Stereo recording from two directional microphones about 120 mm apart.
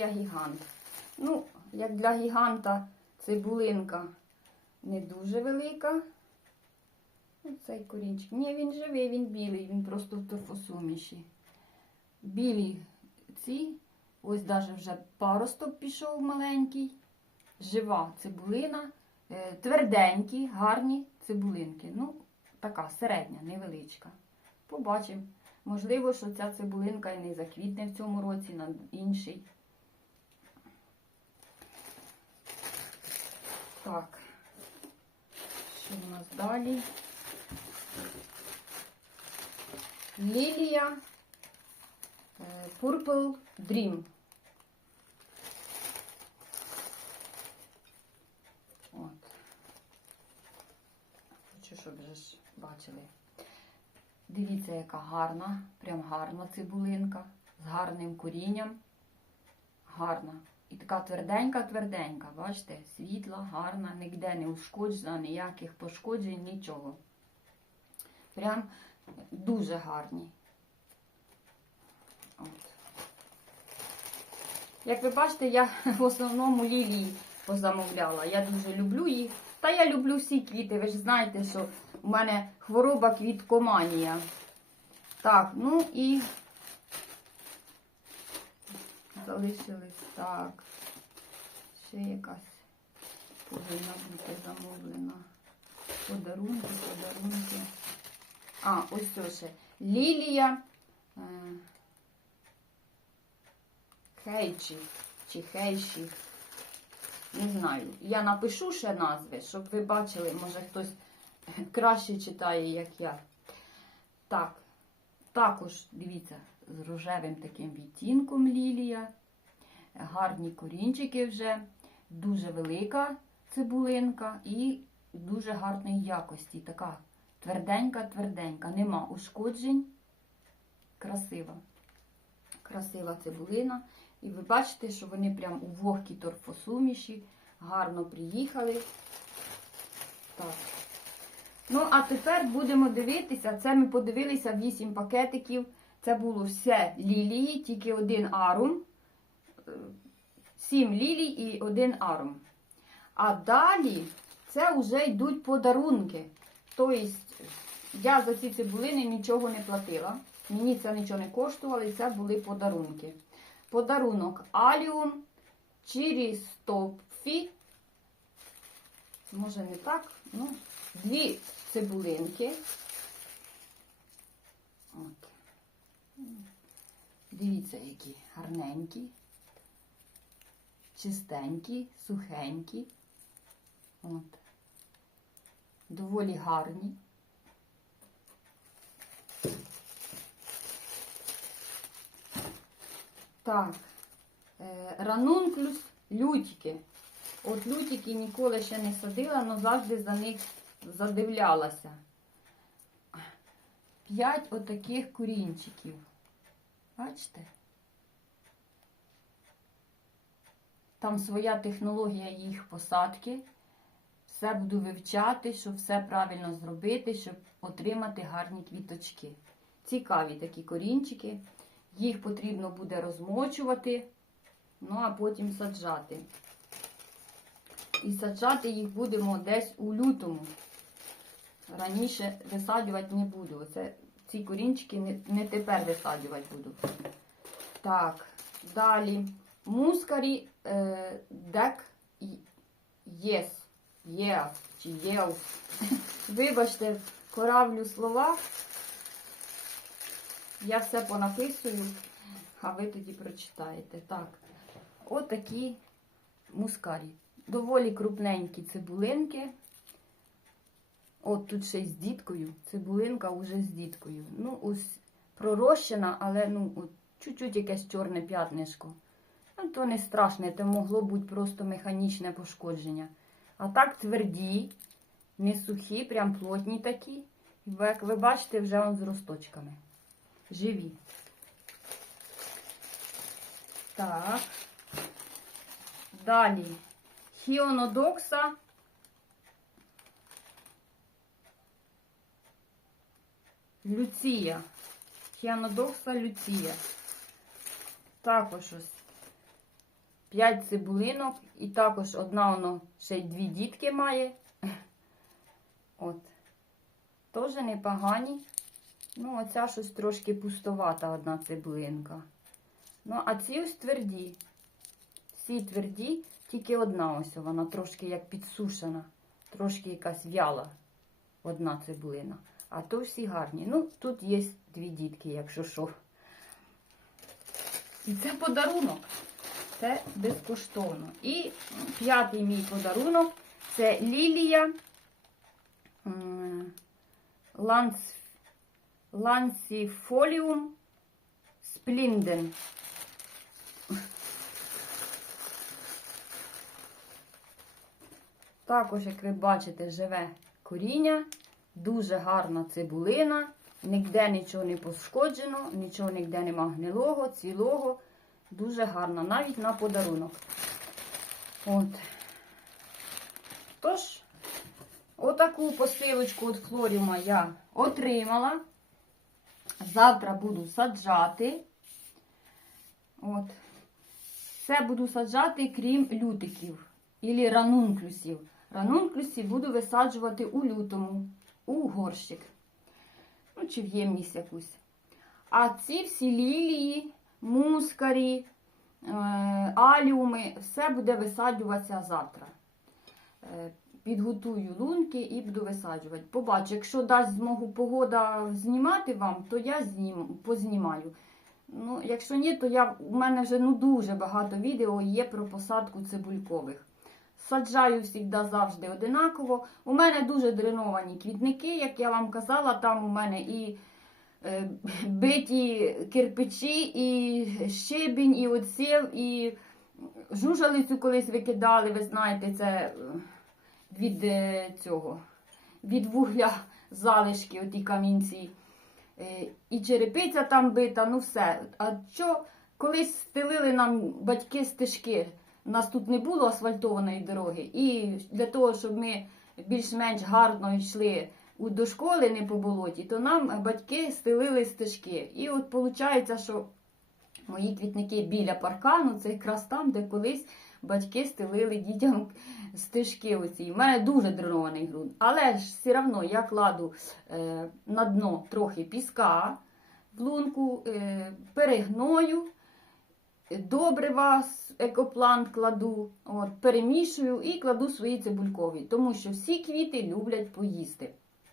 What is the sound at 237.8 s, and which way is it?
Speech, 35° left (ahead or behind).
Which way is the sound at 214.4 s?
25° left (ahead or behind).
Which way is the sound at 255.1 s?
20° left (ahead or behind).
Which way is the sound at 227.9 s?
30° left (ahead or behind).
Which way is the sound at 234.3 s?
20° left (ahead or behind).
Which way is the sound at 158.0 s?
30° left (ahead or behind).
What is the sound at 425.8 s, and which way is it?
Speech, 25° left (ahead or behind).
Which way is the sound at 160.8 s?
30° left (ahead or behind).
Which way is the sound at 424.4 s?
25° left (ahead or behind).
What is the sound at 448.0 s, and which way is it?
Speech, 25° left (ahead or behind).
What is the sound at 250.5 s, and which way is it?
Speech, 25° left (ahead or behind).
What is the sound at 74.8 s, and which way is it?
Speech, 30° left (ahead or behind).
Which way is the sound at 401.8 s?
25° left (ahead or behind).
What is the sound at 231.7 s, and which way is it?
Speech, 30° left (ahead or behind).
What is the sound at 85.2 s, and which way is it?
Speech, 25° left (ahead or behind).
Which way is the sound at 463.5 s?
25° left (ahead or behind).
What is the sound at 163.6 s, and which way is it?
Speech, 35° left (ahead or behind).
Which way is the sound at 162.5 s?
35° left (ahead or behind).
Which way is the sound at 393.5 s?
25° left (ahead or behind).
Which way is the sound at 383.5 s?
20° left (ahead or behind).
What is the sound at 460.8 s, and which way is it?
Speech, 25° left (ahead or behind).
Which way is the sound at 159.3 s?
15° left (ahead or behind).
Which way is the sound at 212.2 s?
25° left (ahead or behind).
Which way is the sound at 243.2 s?
30° left (ahead or behind).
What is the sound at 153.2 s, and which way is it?
Speech, 30° left (ahead or behind).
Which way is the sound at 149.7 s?
25° left (ahead or behind).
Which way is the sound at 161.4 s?
5° left (ahead or behind).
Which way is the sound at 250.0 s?
25° left (ahead or behind).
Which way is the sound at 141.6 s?
20° left (ahead or behind).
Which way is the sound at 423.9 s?
25° left (ahead or behind).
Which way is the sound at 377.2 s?
20° left (ahead or behind).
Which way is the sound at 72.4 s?
25° left (ahead or behind).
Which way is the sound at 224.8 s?
35° left (ahead or behind).